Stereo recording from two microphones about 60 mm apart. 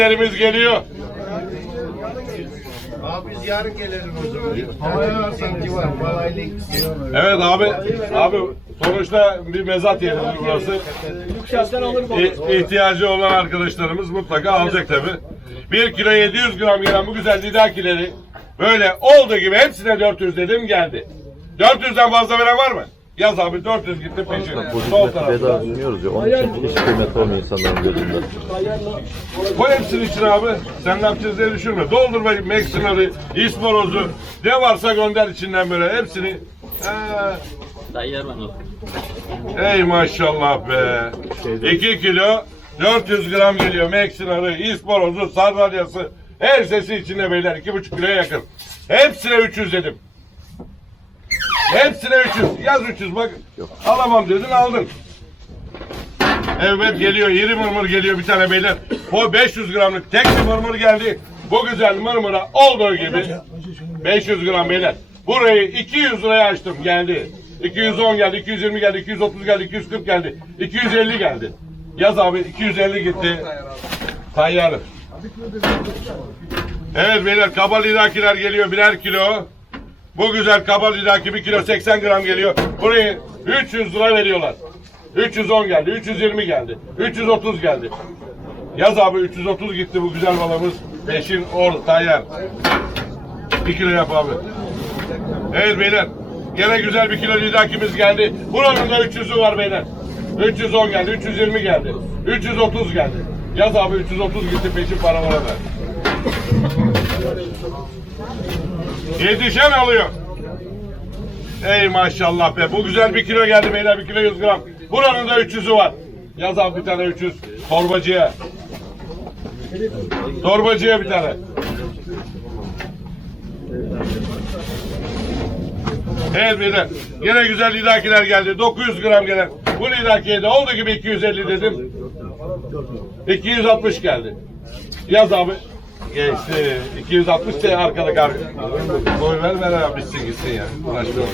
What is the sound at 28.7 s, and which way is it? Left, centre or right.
Speech, left.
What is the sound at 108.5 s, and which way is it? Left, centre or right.
Snake, centre.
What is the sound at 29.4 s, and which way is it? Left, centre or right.
Speech, left.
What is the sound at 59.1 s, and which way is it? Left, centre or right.
A man's voice, centre.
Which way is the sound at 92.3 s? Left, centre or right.
Centre.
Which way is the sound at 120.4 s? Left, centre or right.
Centre.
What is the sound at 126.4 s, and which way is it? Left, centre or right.
A man's voice, centre.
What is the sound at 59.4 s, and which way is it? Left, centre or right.
A man's voice, centre.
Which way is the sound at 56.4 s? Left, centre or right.
Centre.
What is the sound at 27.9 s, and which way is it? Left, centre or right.
Speech, right.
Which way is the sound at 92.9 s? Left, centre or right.
Right.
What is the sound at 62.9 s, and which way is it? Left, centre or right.
A man's voice, centre.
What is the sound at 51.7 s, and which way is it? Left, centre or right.
A man's voice, centre.